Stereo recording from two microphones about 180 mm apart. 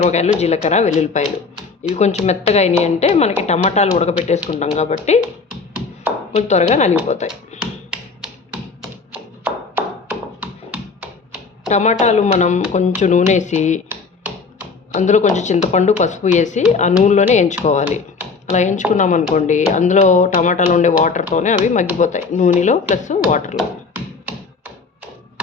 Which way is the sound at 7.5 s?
40° left (ahead or behind).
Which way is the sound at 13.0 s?
40° left (ahead or behind).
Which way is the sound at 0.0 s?
40° left (ahead or behind).